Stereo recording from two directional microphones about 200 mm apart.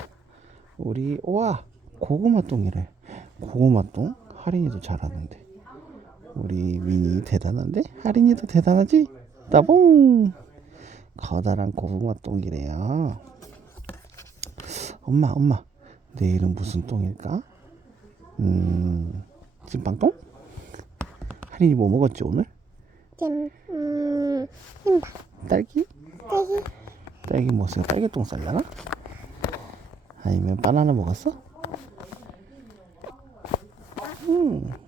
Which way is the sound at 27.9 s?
25° right (ahead or behind).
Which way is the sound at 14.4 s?
35° right (ahead or behind).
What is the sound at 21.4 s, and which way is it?
Speech, 40° right (ahead or behind).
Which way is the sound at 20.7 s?
35° right (ahead or behind).